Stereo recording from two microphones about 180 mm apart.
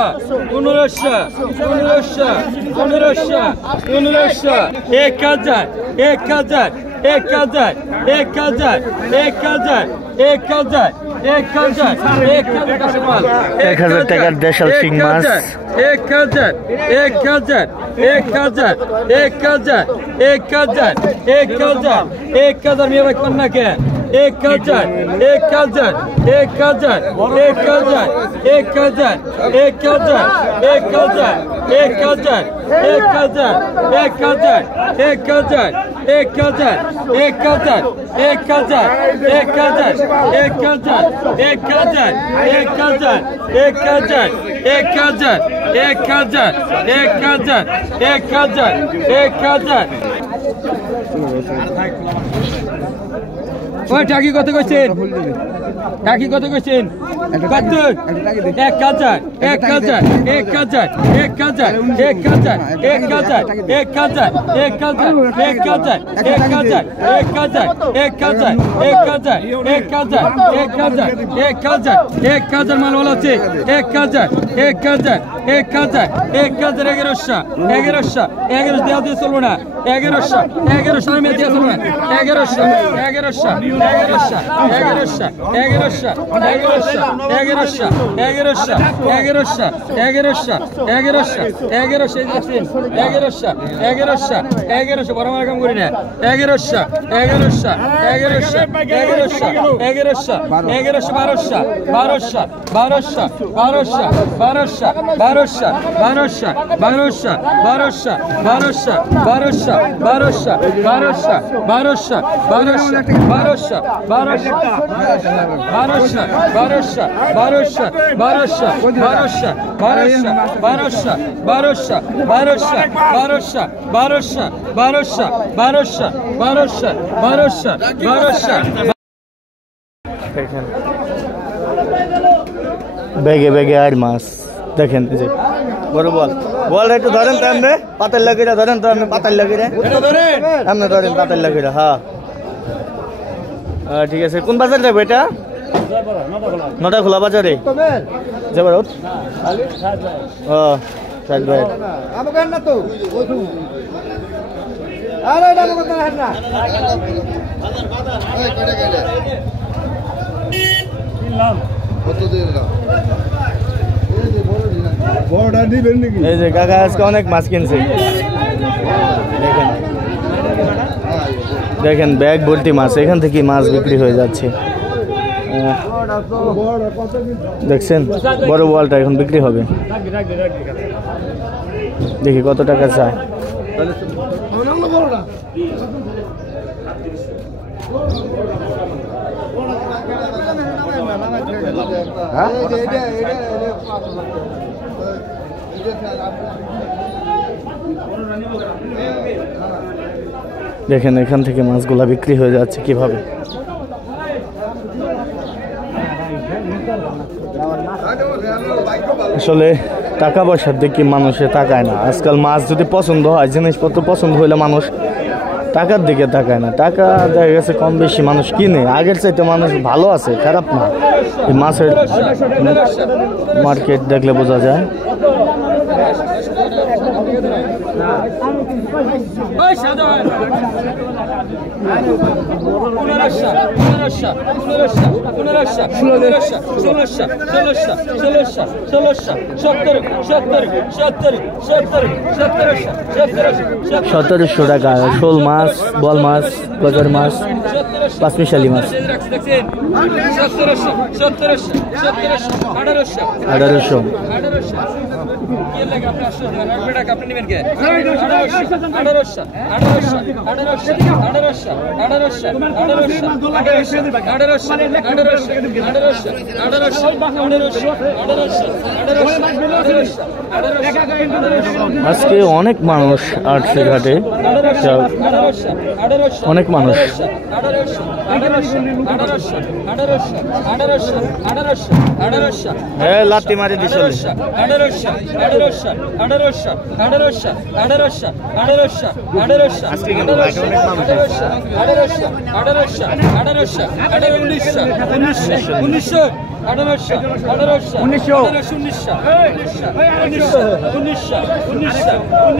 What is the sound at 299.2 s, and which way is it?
Speech, 70° right (ahead or behind).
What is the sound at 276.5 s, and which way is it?
A man's voice, 5° right (ahead or behind).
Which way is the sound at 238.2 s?
65° right (ahead or behind).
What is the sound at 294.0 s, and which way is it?
A man's voice, 50° right (ahead or behind).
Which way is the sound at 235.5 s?
65° right (ahead or behind).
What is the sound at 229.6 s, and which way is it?
Speech, 75° right (ahead or behind).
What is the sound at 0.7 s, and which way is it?
Speech, centre (ahead or behind).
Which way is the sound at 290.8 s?
20° right (ahead or behind).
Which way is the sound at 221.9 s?
65° right (ahead or behind).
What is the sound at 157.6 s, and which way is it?
Speech, 30° right (ahead or behind).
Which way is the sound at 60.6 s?
5° right (ahead or behind).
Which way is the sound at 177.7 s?
15° right (ahead or behind).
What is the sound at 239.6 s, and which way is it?
Speech, 50° right (ahead or behind).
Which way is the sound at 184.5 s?
85° right.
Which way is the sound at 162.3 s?
80° right.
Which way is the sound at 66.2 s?
45° right (ahead or behind).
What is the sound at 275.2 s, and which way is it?
A man's voice, 60° right (ahead or behind).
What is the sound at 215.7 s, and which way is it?
A man's voice, 10° right (ahead or behind).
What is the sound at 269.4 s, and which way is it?
A man's voice, 60° right (ahead or behind).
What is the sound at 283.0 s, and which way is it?
Speech, 10° right (ahead or behind).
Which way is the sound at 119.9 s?
70° right (ahead or behind).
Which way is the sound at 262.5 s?
60° right (ahead or behind).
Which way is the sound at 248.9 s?
60° right (ahead or behind).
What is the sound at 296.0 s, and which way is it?
A man's voice, 40° right (ahead or behind).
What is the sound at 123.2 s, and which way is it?
A man's voice, 10° right (ahead or behind).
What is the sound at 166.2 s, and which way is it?
A man's voice, 10° right (ahead or behind).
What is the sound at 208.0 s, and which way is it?
Chatter, 90° right.